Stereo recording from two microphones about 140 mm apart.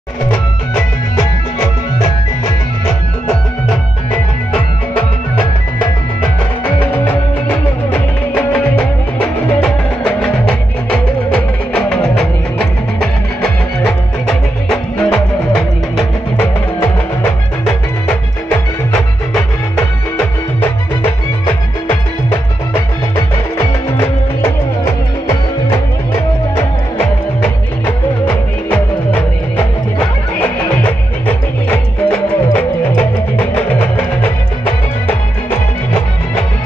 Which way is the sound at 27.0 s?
15° left (ahead or behind).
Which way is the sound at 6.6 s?
15° left (ahead or behind).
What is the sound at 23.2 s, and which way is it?
Music, 20° left (ahead or behind).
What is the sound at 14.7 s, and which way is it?
Music, 5° left (ahead or behind).